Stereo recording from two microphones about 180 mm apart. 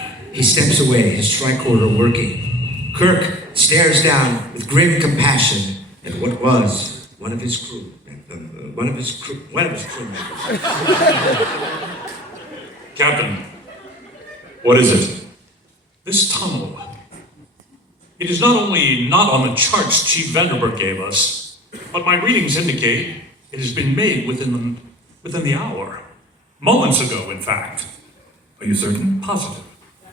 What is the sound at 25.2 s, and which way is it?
A man's voice, 20° right (ahead or behind).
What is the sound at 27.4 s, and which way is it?
A man's voice, 30° right (ahead or behind).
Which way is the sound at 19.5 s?
30° right (ahead or behind).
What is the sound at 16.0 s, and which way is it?
A man's voice, 15° right (ahead or behind).